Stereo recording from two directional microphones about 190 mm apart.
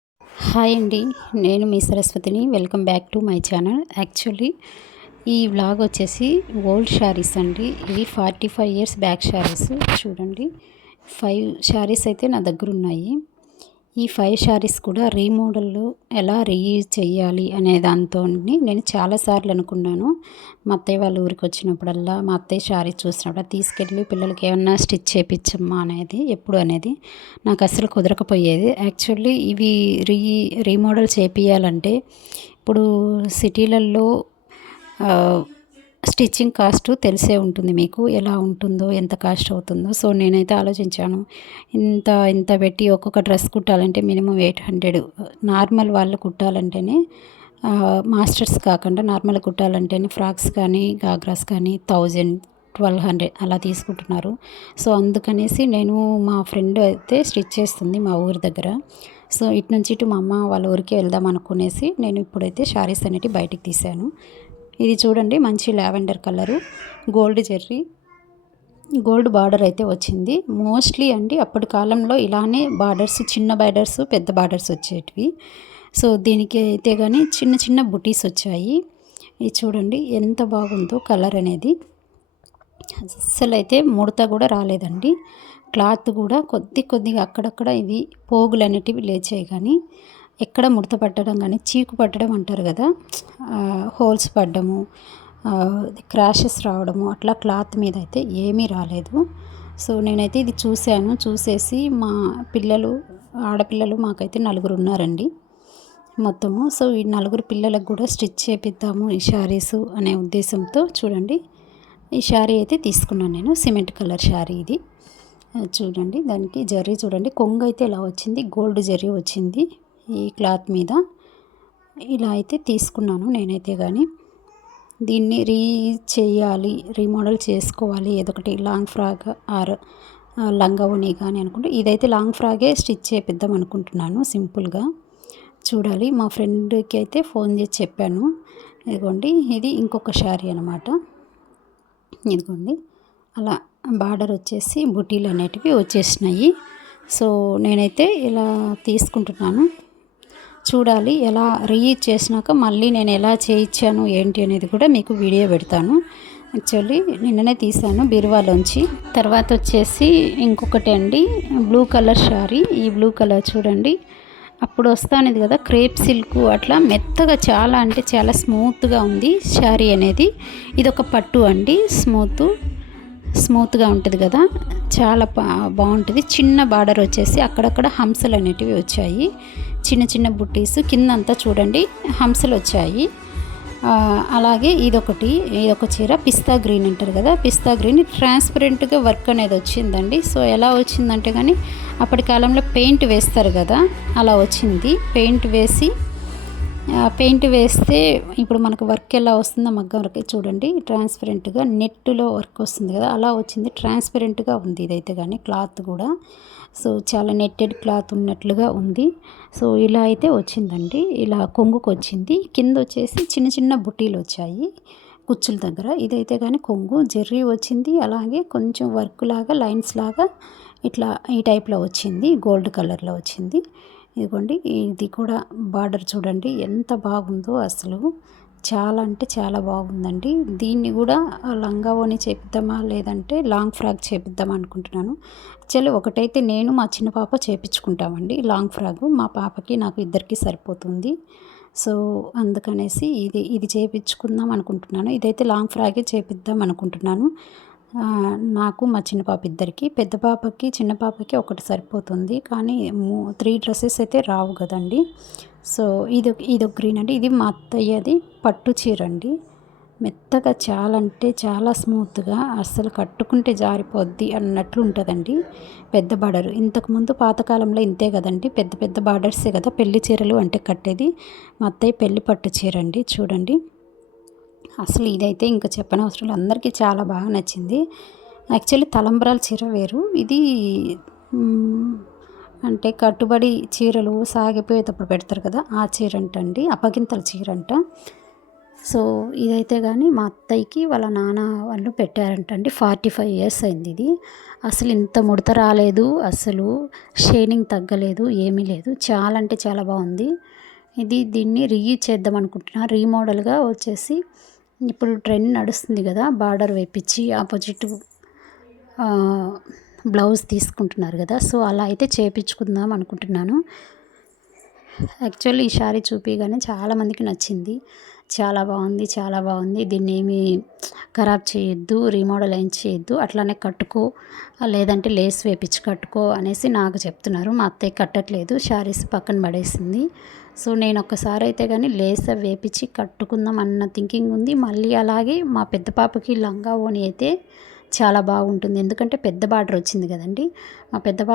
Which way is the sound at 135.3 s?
40° left (ahead or behind).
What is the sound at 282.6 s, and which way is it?
A woman's voice, 40° left (ahead or behind).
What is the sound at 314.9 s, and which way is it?
A woman's voice, 45° left (ahead or behind).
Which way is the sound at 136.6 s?
40° left (ahead or behind).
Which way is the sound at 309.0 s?
45° left (ahead or behind).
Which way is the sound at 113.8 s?
40° left (ahead or behind).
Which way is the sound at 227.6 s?
35° left (ahead or behind).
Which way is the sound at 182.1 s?
35° left (ahead or behind).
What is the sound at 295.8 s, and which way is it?
A woman's voice, 45° left (ahead or behind).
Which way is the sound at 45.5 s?
40° left (ahead or behind).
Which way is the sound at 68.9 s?
45° left (ahead or behind).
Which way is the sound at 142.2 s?
35° left (ahead or behind).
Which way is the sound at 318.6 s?
30° left (ahead or behind).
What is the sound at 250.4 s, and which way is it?
A woman's voice, 35° left (ahead or behind).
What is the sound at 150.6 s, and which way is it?
A woman's voice, 40° left (ahead or behind).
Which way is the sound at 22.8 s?
40° left (ahead or behind).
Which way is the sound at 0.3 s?
40° left (ahead or behind).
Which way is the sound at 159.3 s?
45° left (ahead or behind).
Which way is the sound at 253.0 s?
25° left (ahead or behind).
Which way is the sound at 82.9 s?
40° left (ahead or behind).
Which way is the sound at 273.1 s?
45° left (ahead or behind).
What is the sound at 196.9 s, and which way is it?
Speech, 40° left (ahead or behind).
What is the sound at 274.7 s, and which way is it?
A woman's voice, 40° left (ahead or behind).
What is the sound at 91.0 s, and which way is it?
A woman's voice, 40° left (ahead or behind).